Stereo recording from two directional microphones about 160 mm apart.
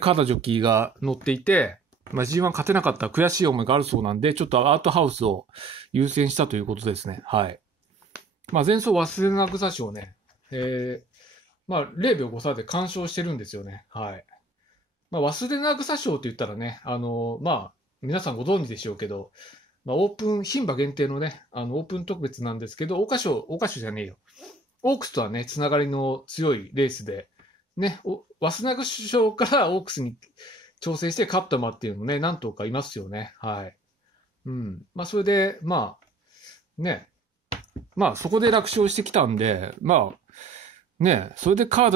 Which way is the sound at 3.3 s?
30° right (ahead or behind).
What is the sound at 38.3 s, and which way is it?
Speech, 30° right (ahead or behind).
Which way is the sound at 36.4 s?
25° left (ahead or behind).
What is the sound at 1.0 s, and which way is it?
Speech, 5° left (ahead or behind).